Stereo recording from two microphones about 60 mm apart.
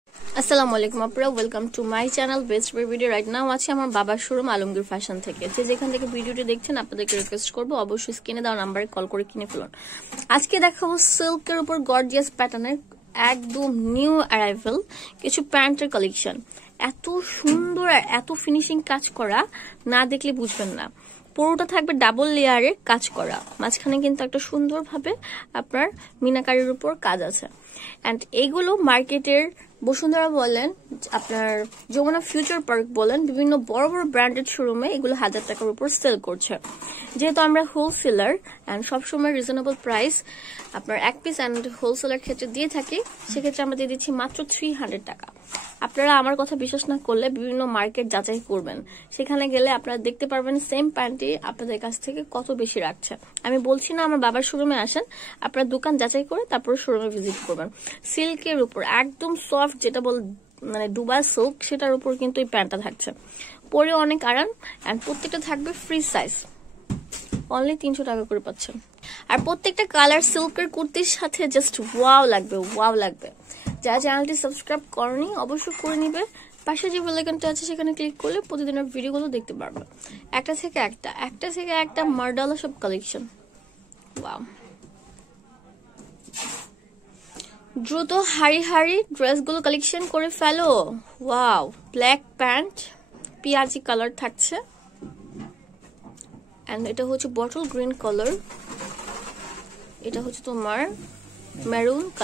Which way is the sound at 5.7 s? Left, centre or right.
Left.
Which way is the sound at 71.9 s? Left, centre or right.
Left.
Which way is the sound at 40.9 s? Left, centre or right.
Centre.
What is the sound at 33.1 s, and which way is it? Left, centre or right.
Speech, left.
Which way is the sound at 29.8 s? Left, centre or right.
Left.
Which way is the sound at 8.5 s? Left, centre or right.
Left.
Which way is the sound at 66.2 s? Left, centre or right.
Left.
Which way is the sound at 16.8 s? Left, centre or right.
Left.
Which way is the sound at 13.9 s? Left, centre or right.
Left.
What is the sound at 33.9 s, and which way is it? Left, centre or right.
A woman's voice, left.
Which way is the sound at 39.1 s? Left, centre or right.
Centre.